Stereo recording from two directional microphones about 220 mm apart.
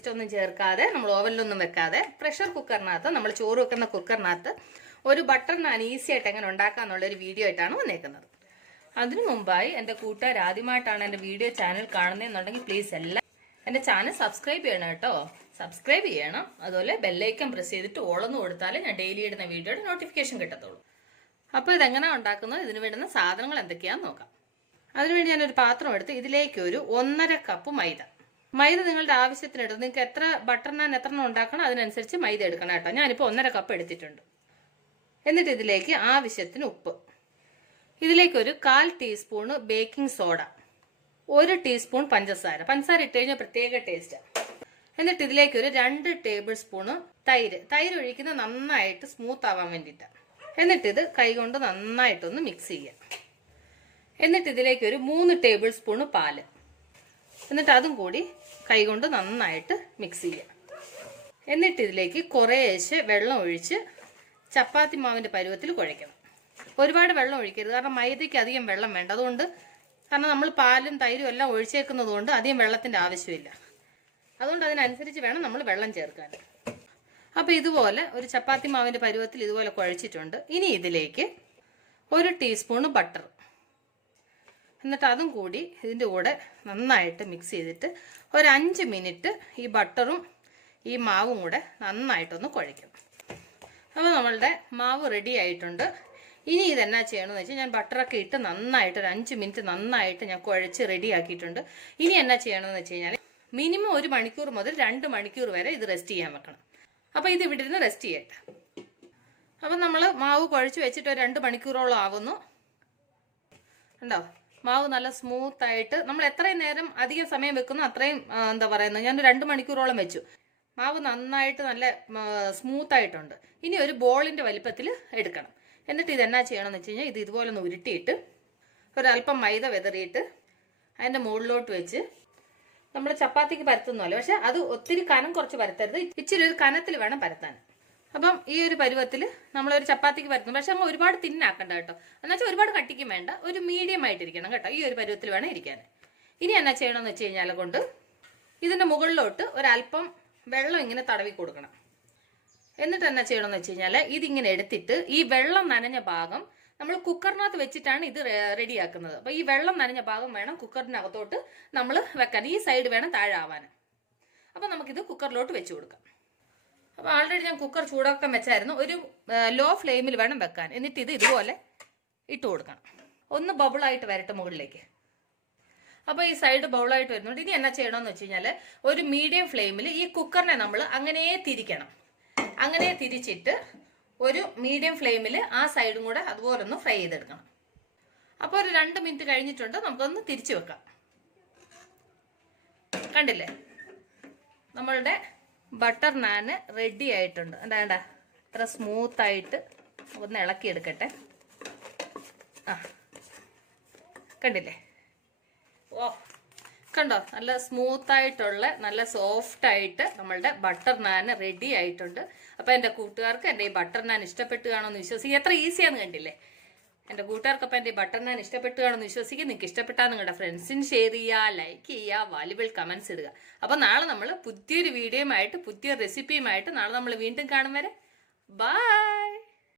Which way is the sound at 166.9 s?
55° right (ahead or behind).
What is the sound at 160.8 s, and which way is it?
A woman's voice, 45° right (ahead or behind).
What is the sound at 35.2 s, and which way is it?
A woman's voice, 40° right (ahead or behind).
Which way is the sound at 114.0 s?
50° right (ahead or behind).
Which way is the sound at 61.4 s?
40° right (ahead or behind).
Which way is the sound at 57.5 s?
40° right (ahead or behind).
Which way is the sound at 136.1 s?
45° right (ahead or behind).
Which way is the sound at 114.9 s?
50° right (ahead or behind).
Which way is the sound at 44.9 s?
50° right (ahead or behind).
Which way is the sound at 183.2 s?
50° right (ahead or behind).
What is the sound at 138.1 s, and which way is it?
A woman's voice, 50° right (ahead or behind).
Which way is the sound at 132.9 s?
30° right (ahead or behind).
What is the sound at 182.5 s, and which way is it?
Dishes, 50° right (ahead or behind).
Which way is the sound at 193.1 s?
55° right (ahead or behind).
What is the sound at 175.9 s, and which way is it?
A woman's voice, 55° right (ahead or behind).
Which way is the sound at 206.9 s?
50° right (ahead or behind).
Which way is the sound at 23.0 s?
50° right (ahead or behind).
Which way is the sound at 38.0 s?
50° right (ahead or behind).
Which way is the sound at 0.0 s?
45° right (ahead or behind).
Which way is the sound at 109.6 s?
50° right (ahead or behind).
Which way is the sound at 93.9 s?
50° right (ahead or behind).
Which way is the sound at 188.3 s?
50° right (ahead or behind).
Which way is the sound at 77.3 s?
50° right (ahead or behind).